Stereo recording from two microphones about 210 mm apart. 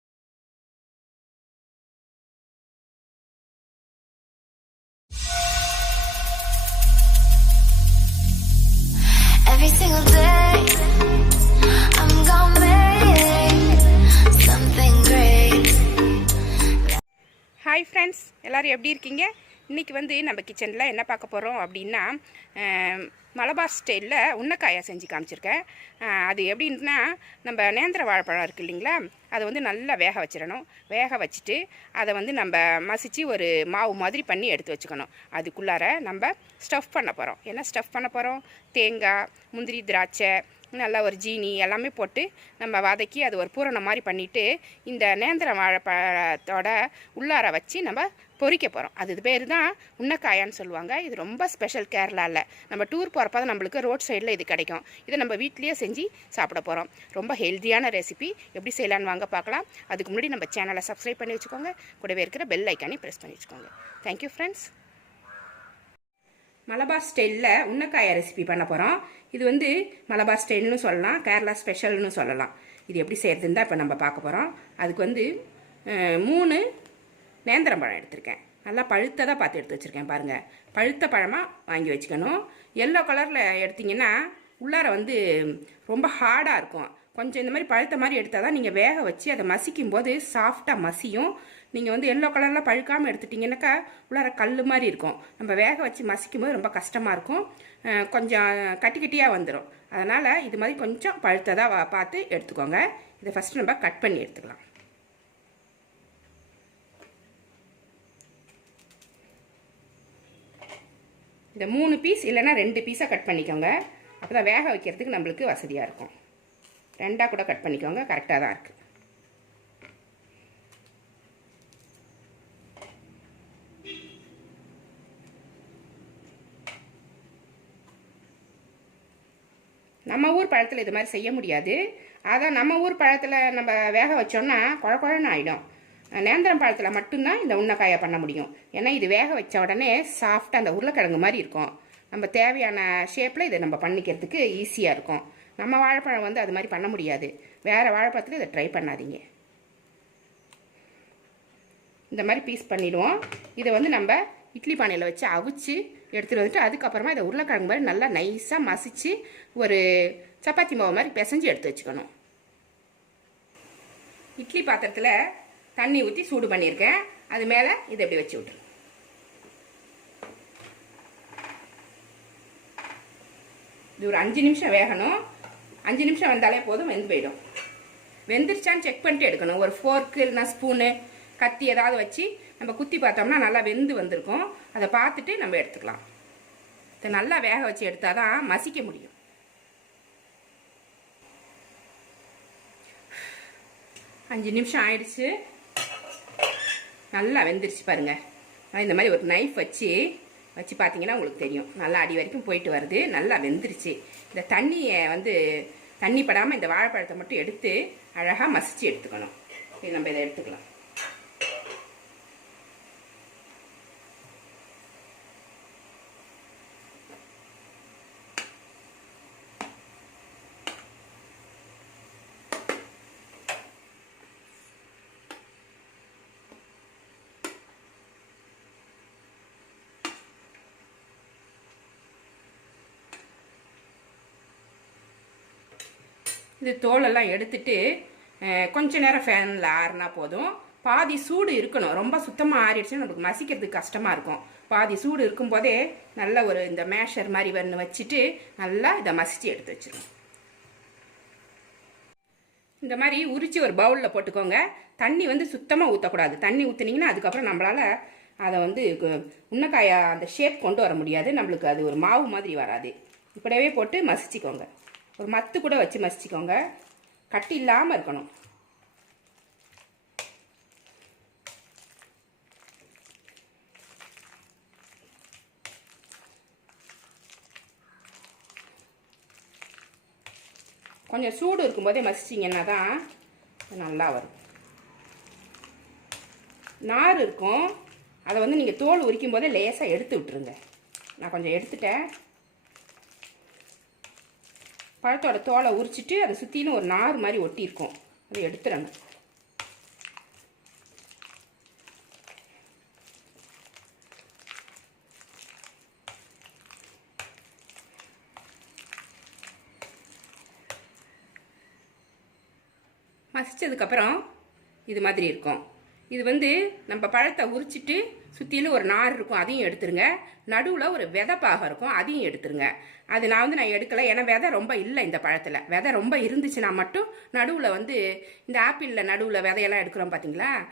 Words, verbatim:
Every single day, I'm gonna make something great. Hi friends, எல்லாரும் எப்படி இருக்கீங்க? இன்னைக்கு வந்து நம்ம கிச்சன்ல என்ன பார்க்க போறோம் அப்படினா மலபார் ஸ்டைல்ல உன்னக்காயா செஞ்சு காமிச்சிருக்கேன். அது எப்படின்னா நம்ம நேந்திர வாழைப்பழம் இருக்கு இல்லைங்களா, அதை வந்து நல்லா வேக வச்சிடணும். வேக வச்சுட்டு அதை வந்து நம்ம மசிச்சு ஒரு மாவு மாதிரி பண்ணி எடுத்து வச்சுக்கணும். அதுக்குள்ளார நம்ம ஸ்டஃப் பண்ண போகிறோம். என்ன ஸ்டஃப் பண்ண போகிறோம்? தேங்காய், முந்திரி, திராட்சை, நல்லா ஒரு ஜீனி எல்லாமே போட்டு நம்ம வதக்கி அது ஒரு பூரணம் மாதிரி பண்ணிவிட்டு இந்த நேந்திர வாழைப்பழத்தோட உள்ளார வச்சு நம்ம பொரிக்க போகிறோம். அது பேர் தான் உன்னக்காயான்னு சொல்லுவாங்க. இது ரொம்ப ஸ்பெஷல் கேரளாவில். நம்ம டூர் போகிறப்ப தான் நம்மளுக்கு ரோட் சைடில் இது கிடைக்கும். இதை நம்ம வீட்லேயே செஞ்சு சாப்பிட போகிறோம். ரொம்ப ஹெல்த்தியான ரெசிபி. எப்படி செய்யலான்னு வாங்க பார்க்கலாம். அதுக்கு முன்னாடி நம்ம சேனலை சப்ஸ்கிரைப் பண்ணி வச்சுக்கோங்க. கூடவே இருக்கிற பெல் ஐக்கானே ப்ரெஸ் பண்ணி வச்சுக்கோங்க. Thank you friends. மலபார் ஸ்டைலில் உன்னக்காயா ரெசிபி பண்ண போகிறோம். இது வந்து மலபார் ஸ்டைல்னு சொல்லலாம், கேரளா ஸ்பெஷல்னு சொல்லலாம். இது எப்படி செய்கிறதுன்னு தான் இப்போ நம்ம பார்க்க போகிறோம். அதுக்கு வந்து மூணு நேந்திரம் பழம் எடுத்திருக்கேன். நல்லா பழுத்ததாக பார்த்து எடுத்து வச்சுருக்கேன். பாருங்கள், பழுத்த பழமாக வாங்கி வச்சுக்கணும். எல்லோ கலரில் எடுத்திங்கன்னா உள்ளார வந்து ரொம்ப ஹார்டாக இருக்கும். கொஞ்சம் இந்த மாதிரி பழுத்த மாதிரி எடுத்தால் தான் நீங்கள் வேக வச்சு அதை மசிக்கும் போது சாஃப்டாக மசியும். நீங்கள் வந்து எல்லோ கலரில் பழுக்காமல் எடுத்துட்டிங்கன்னாக்கா உள்ளார கல் மாதிரி இருக்கும். நம்ம வேக வச்சு மசிக்கும் போது ரொம்ப கஷ்டமாக இருக்கும். கொஞ்சம் கட்டி கட்டியாக வந்துடும். அதனால் இது மாதிரி கொஞ்சம் பழுத்ததாக பார்த்து எடுத்துக்கோங்க. இதை ஃபஸ்ட்டு நம்ம கட் பண்ணி எடுத்துக்கலாம். இந்த மூணு பீஸ் இல்லைன்னா ரெண்டு பீஸாக கட் பண்ணிக்கோங்க. அப்போ தான் வேக வைக்கிறதுக்கு நம்மளுக்கு வசதியாக இருக்கும். ரெண்டாக கூட கட் பண்ணிக்கோங்க, கரெக்டாக தான் இருக்குது. நம்ம ஊர் பழத்தில் இது மாதிரி செய்ய முடியாது. அதான் நம்ம ஊர் பழத்தில் நம்ம வேக வச்சோன்னா குழ குழன்னு ஆகிடும். நேந்திரம் பழத்தில் மட்டும்தான் இந்த உன்னக்காயை பண்ண முடியும். ஏன்னா இது வேக வச்ச உடனே சாஃப்டாக அந்த உருளைக்கிழங்கு மாதிரி இருக்கும். நம்ம தேவையான ஷேப்பில் இதை நம்ம பண்ணிக்கிறதுக்கு ஈஸியாக இருக்கும். நம்ம வாழைப்பழம் வந்து அது மாதிரி பண்ண முடியாது. வேறு வாழைப்பழத்தில் இதை ட்ரை பண்ணாதீங்க. இந்த மாதிரி பீஸ் பண்ணிடுவோம். இதை வந்து நம்ம இட்லி பானையில் வச்சு அவிச்சு எடுத்துகிட்டு வந்துட்டு அதுக்கப்புறமா இதை உருளைக்கிழங்கு மாதிரி நல்லா நைஸாக மசிச்சு ஒரு சப்பாத்தி மாவு மாதிரி பிசைஞ்சு எடுத்து வச்சுக்கணும். இட்லி பாத்திரத்தில் தண்ணி ஊற்றி சூடு பண்ணியிருக்கேன். அது மேலே இதை எப்படி வச்சு விட்டுரு. இது ஒரு அஞ்சு நிமிஷம் வேகணும். அஞ்சு நிமிஷம் வந்தாலே போதும், வெந்து போயிடும். வெந்துருச்சான்னு செக் பண்ணிட்டு எடுக்கணும். ஒரு ஃபோர்க்கு இல்லைன்னா ஸ்பூனு கத்தி ஏதாவது வச்சு நம்ம குத்தி பார்த்தோம்னா நல்லா வெந்து வந்திருக்கும். அதை பார்த்துட்டு நம்ம எடுத்துக்கலாம். இதை நல்லா வேக வச்சு எடுத்தால் தான் மசிக்க முடியும். அஞ்சு நிமிஷம் ஆயிடுச்சு, நல்லா வெந்துருச்சு பாருங்க. இந்த மாதிரி ஒரு நைஃப் வச்சு வச்சு பார்த்தீங்கன்னா உங்களுக்கு தெரியும், நல்லா அடி வரைக்கும் போயிட்டு வருது, நல்லா வெந்துருச்சு. இந்த தண்ணியை வந்து தண்ணி படாமல் இந்த வாழைப்பழத்தை மட்டும் எடுத்து அழகாக மசிச்சு எடுத்துக்கணும். இது நம்ம இதை எடுத்துக்கலாம். இது தோலெல்லாம் எடுத்துட்டு கொஞ்ச நேரம் ஃபேனில் ஆறுனா போதும். பாதி சூடு இருக்கணும், ரொம்ப சுத்தமாக ஆறிடுச்சுன்னா நமக்கு மசிக்கிறதுக்கு கஷ்டமாக இருக்கும். பாதி சூடு இருக்கும்போதே நல்ல ஒரு இந்த மேஷர் மாதிரி ஒன்று வச்சுட்டு நல்லா இதை மசிச்சு எடுத்து வச்சிருக்கோம். இந்த மாதிரி உரிச்சு ஒரு பவுலில் போட்டுக்கோங்க. தண்ணி வந்து சுத்தமாக ஊற்றக்கூடாது. தண்ணி ஊற்றுனீங்கன்னா அதுக்கப்புறம் நம்மளால் அதை வந்து உன்னக்காயை அந்த ஷேப் கொண்டு வர முடியாது, நம்மளுக்கு அது ஒரு மாவு மாதிரி வராது. இப்படியே போட்டு மசிச்சுக்கோங்க. ஒரு மத்து கூட வச்சு மசிச்சுக்கோங்க, கட்டி இல்லாமல் இருக்கணும். கொஞ்சம் சூடு இருக்கும்போதே மசிச்சிங்கன்னா தான் நல்லா வரும். நார் இருக்கும், அதை வந்து நீங்கள் தோல் உரிக்கும் போதே லேசாக எடுத்து விட்டுருங்க. நான் கொஞ்சம் எடுத்துட்டேன். பழத்தோட தோலை உரிச்சிட்டு அதை சுற்றிலும் ஒரு நார் மாதிரி ஒட்டியிருக்கும், அதை எடுத்துறங்க. மசிச்சதுக்கப்புறம் இது மாதிரி இருக்கும். இது வந்து நம்ம பழத்தை உரிச்சிட்டு சுற்றிலும் ஒரு நார் இருக்கும், அதையும் எடுத்துருங்க. நடுவில் ஒரு விதை பாகம் இருக்கும், அதையும் எடுத்துருங்க. அது நான் வந்து நான் எடுக்கலை, ஏன்னா விதை ரொம்ப இல்லை இந்த பழத்தில். விதை ரொம்ப இருந்துச்சுன்னா மட்டும் நடுவில் வந்து இந்த ஆப்பிளில் நடுவில் விதையெல்லாம் எடுக்கிறோம் பார்த்தீங்களா,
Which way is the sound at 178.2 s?
60° right (ahead or behind).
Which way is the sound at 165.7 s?
60° right (ahead or behind).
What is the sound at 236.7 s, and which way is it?
Speech, 55° right (ahead or behind).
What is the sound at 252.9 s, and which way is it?
Speech, 55° right (ahead or behind).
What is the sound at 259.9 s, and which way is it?
Speech, 45° right (ahead or behind).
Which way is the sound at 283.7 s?
45° right (ahead or behind).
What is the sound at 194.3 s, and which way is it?
A woman's voice, 55° right (ahead or behind).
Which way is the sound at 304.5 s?
Centre (ahead or behind).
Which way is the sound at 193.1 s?
55° right (ahead or behind).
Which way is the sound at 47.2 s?
Centre (ahead or behind).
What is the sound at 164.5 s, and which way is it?
A woman's voice, 60° right (ahead or behind).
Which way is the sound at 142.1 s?
50° right (ahead or behind).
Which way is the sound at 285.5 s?
10° right (ahead or behind).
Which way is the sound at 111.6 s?
50° right (ahead or behind).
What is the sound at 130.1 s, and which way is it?
Speech, 45° right (ahead or behind).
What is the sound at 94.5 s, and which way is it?
A woman's voice, 55° right (ahead or behind).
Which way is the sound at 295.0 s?
50° right (ahead or behind).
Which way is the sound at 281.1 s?
50° right (ahead or behind).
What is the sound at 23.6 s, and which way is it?
A woman's voice, 5° right (ahead or behind).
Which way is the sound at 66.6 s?
55° right (ahead or behind).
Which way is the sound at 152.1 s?
45° right (ahead or behind).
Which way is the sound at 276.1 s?
10° right (ahead or behind).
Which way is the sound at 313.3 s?
55° right (ahead or behind).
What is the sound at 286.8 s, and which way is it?
Speech, 50° right (ahead or behind).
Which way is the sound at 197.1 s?
55° right (ahead or behind).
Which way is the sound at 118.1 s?
50° right (ahead or behind).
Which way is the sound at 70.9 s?
50° right (ahead or behind).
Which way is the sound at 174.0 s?
55° right (ahead or behind).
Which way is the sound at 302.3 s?
Centre (ahead or behind).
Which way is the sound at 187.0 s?
55° right (ahead or behind).